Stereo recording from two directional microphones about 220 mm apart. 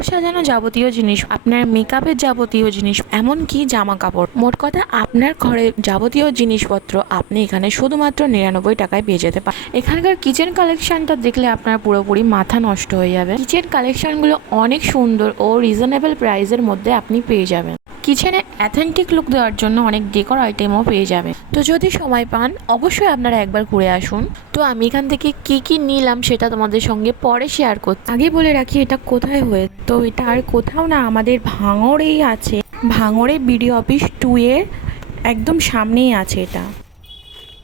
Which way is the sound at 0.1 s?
45° right (ahead or behind).